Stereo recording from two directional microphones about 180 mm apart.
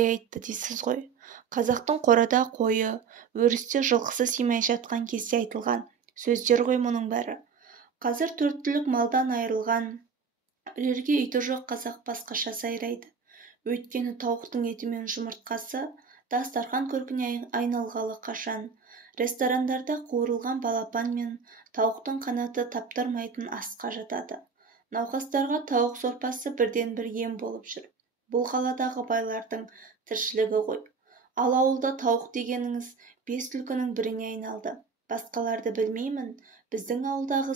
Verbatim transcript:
айтты дейсіз ғой. Қазақтың қорада қойы, өрісте жылқысы симай жатқан кезде айтылған сөздер ғой мұның бәрі. Қазір төрт түлік малдан айырылған, үрерге үйді жоқ қазақ басқаша сайрайды. Өйткені тауықтың еті мен жұмыртқасы дастархан көркіне айналғалы қашан. Ресторандарда қуырылған балапан мен тауықтың қанаты таптырмайтын асқа жатады. Науқастарға тауық сорпасы бірден бір ем болып жүр. Бұл қаладағы байлардың тіршілігі ғой. Ал ауылда тауық дегеніңіз бес түлкінің біріне айналды. Басқаларды білмеймін, біздің ауылдағы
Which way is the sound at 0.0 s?
45° right (ahead or behind).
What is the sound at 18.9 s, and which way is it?
Speech, 50° right (ahead or behind).